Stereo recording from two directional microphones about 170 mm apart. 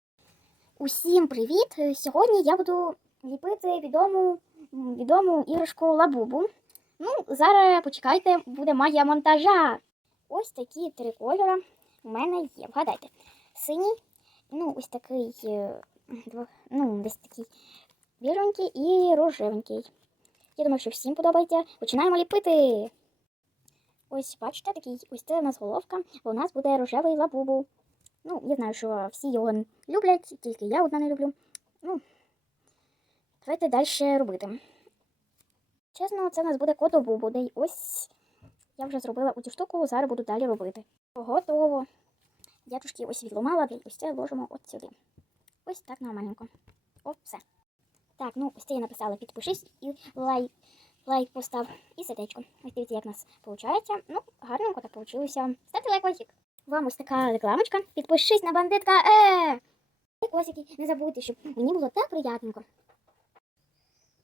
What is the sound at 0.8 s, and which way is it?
A child's voice, 10° left (ahead or behind).